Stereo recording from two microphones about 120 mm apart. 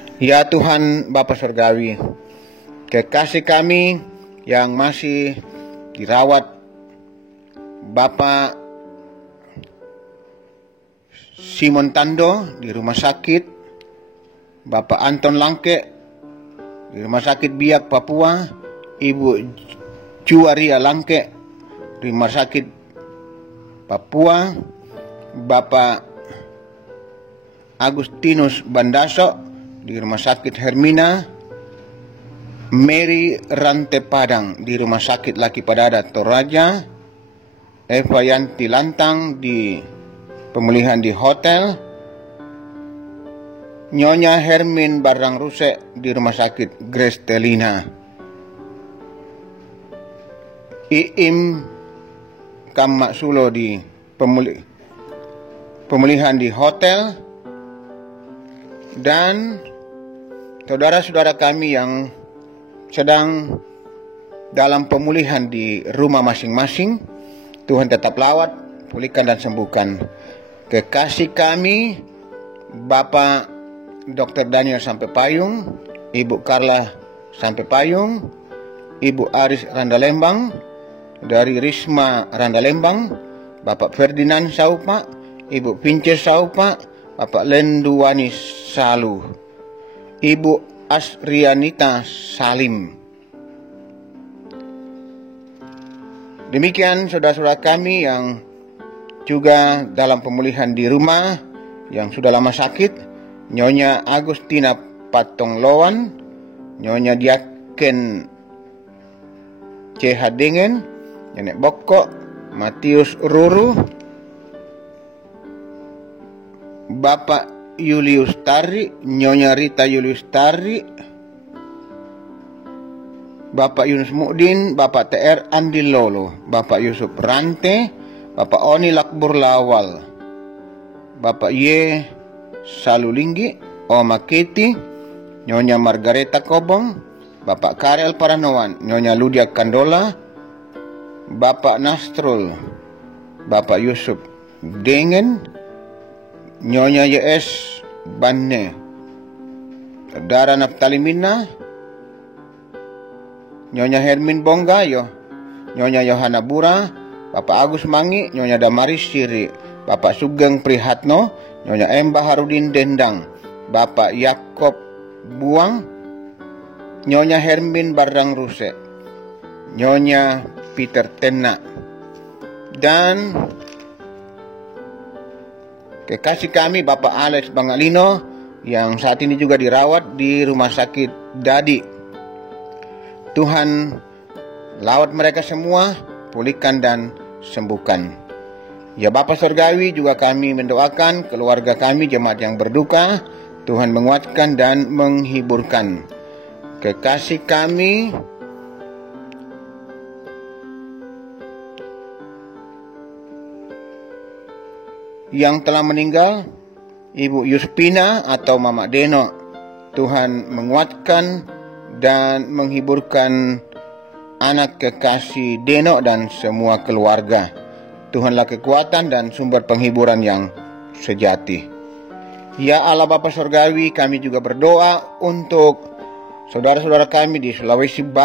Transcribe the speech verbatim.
Ya Tuhan Bapa Surgawi, kekasih kami yang masih dirawat Bapak Simon Tando di rumah sakit, Bapak Anton Langke di rumah sakit Biak Papua, Ibu Juwaria Langke di rumah sakit Papua, Bapak Agustinus Bandaso di rumah sakit Hermina, Mary Rante Padang di rumah sakit Laki Padada Toraja, Eva Yanti Lantang di pemulihan di hotel, Nyonya Hermin Barang Rusek di rumah sakit Grace Telina, Iim Kamak Sulo di pemuli, pemulihan di hotel, dan saudara-saudara kami yang sedang dalam pemulihan di rumah masing-masing. Tuhan tetap lawat, pulihkan dan sembuhkan. Kekasih kami Bapak Doktor Daniel Sampai Payung, Ibu Carla Sampai Payung, Ibu Aris Randalembang dari Risma Randalembang, Bapak Ferdinand Saupa, Ibu Pince Saupa, Bapak Lenduwani Salu, Ibu Asrianita Salim. Demikian saudara-saudara kami yang juga dalam pemulihan di rumah yang sudah lama sakit, Nyonya Agustina Patonglowan, Nyonya Diaken C H Dingen, Nenek Boko, Matius Ruru, Bapak Julius Tari, Nyonya Rita Julius Tari, Bapak Yunus Mukdin, Bapak T R Andi Lolo, Bapak Yusuf Rante, Bapak Oni Lakbur Lawal, Bapak Y Salulinggi, Oma Keti, Nyonya Margareta Kobong, Bapak Karel Paranowan, Nyonya Ludia Kandola, Bapak Nastrul, Bapak Yusuf Dingen, Nyonya Y S Banne, Saudara Naftali Mina, Nyonya Hermin Bonggayo, Nyonya Yohana Bura, Bapak Agus Mangi, Nyonya Damaris Siri, Bapak Sugeng Prihatno, Nyonya M Baharudin Dendang, Bapak Yakob Buang, Nyonya Hermin Barang Ruse, Nyonya Peter Tena, dan kekasih kami Bapak Alex Bangalino yang saat ini juga dirawat di rumah sakit Dadi. Tuhan lawat mereka semua, pulihkan dan sembuhkan. Ya Bapa Surgawi, juga kami mendoakan keluarga kami jemaat yang berduka, Tuhan menguatkan dan menghiburkan. Kekasih kami yang telah meninggal, Ibu Yuspina atau Mama Deno, Tuhan menguatkan dan menghiburkan anak kekasih Deno dan semua keluarga. Tuhanlah kekuatan dan sumber penghiburan yang sejati. Ya Allah Bapa Surgawi, kami juga berdoa untuk saudara-saudara kami di Sulawesi Barat,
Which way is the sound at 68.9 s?
60° right (ahead or behind).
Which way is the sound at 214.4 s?
55° right (ahead or behind).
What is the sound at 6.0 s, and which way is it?
A man's voice, 65° right (ahead or behind).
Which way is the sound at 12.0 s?
60° right (ahead or behind).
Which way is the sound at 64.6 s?
80° right.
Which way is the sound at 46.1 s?
60° right (ahead or behind).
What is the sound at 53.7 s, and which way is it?
A man's voice, 80° right.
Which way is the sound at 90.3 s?
55° right (ahead or behind).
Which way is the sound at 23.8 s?
60° right (ahead or behind).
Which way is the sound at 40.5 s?
75° right (ahead or behind).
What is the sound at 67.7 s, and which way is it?
Speech, 60° right (ahead or behind).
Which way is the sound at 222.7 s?
55° right (ahead or behind).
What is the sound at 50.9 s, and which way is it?
Speech, 60° right (ahead or behind).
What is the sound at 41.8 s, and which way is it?
Music, centre (ahead or behind).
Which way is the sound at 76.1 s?
55° right (ahead or behind).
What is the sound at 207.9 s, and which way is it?
A man's voice, 70° right (ahead or behind).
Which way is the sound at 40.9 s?
55° right (ahead or behind).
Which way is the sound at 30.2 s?
60° right (ahead or behind).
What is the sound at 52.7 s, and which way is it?
Speech, 55° right (ahead or behind).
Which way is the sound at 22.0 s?
60° right (ahead or behind).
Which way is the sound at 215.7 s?
85° right.